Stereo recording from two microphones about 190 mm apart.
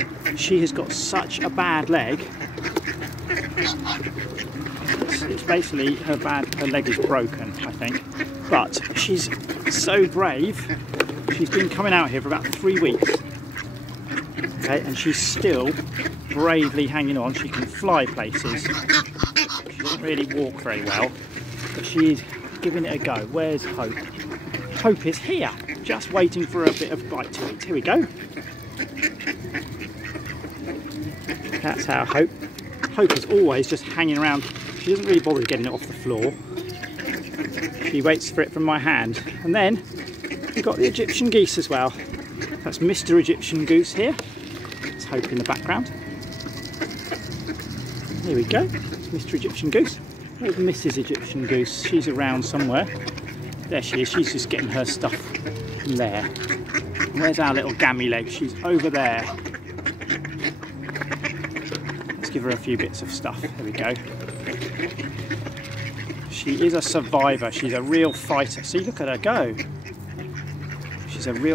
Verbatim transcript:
she has got such a bad leg. It's, it's basically her bad, her leg is broken, I think. But she's so brave. She's been coming out here for about three weeks. Okay, and she's still bravely hanging on. She can fly places. She doesn't really walk very well, but she's giving it a go. Where's Hope? Hope is here, just waiting for a bit of bite to eat. Here we go. That's how Hope. Hope is always just hanging around. She doesn't really bother getting it off the floor. She waits for it from my hand. And then we've got the Egyptian geese as well. That's Mister Egyptian Goose here. There's Hope in the background. Here we go. It's Mister Egyptian Goose. There's Missus Egyptian Goose. She's around somewhere. There she is. She's just getting her stuff from there. Where's our little gammy leg? She's over there. Let's give her a few bits of stuff. There we go. She is a survivor. She's a real fighter. See, look at her go. She's a real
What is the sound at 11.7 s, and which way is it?
Speech, 5° right (ahead or behind).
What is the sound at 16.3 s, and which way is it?
Speech, centre (ahead or behind).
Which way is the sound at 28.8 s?
20° right (ahead or behind).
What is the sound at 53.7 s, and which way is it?
Speech, centre (ahead or behind).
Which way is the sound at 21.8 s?
10° right (ahead or behind).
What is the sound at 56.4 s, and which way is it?
Duck, 20° left (ahead or behind).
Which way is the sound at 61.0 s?
5° left (ahead or behind).